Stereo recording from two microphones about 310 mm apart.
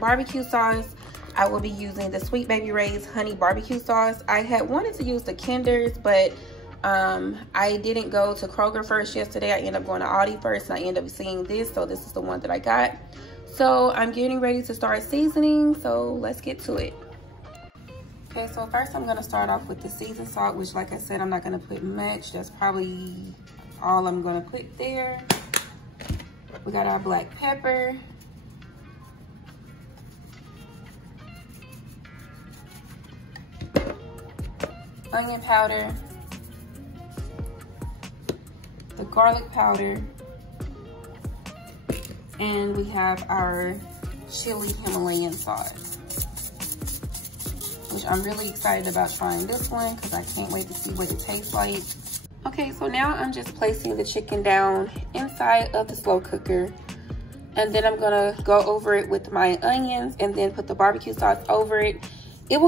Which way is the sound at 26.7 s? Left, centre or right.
Centre.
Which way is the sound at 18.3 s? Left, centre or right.
Centre.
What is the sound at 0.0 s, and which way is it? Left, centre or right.
A woman's voice, centre.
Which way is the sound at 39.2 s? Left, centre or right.
Centre.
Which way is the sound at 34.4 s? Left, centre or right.
Centre.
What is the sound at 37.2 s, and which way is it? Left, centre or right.
Music, centre.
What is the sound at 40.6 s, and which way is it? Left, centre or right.
Music, centre.